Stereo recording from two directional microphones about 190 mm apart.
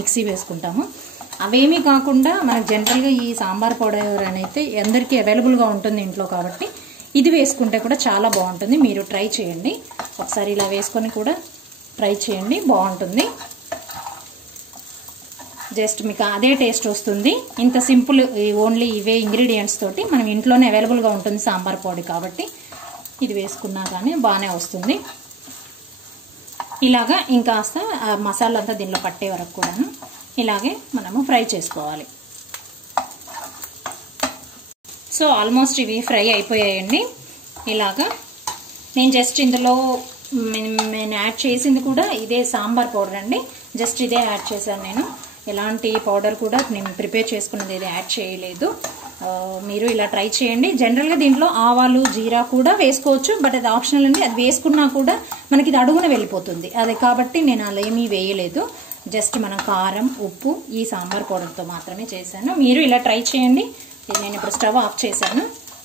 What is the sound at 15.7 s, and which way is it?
Speech, 40° right (ahead or behind).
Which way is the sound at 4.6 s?
60° right (ahead or behind).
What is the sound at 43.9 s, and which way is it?
Speech, 40° right (ahead or behind).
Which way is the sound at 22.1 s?
45° right (ahead or behind).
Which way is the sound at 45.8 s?
45° right (ahead or behind).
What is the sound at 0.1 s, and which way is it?
Speech, 50° right (ahead or behind).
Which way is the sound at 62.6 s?
40° right (ahead or behind).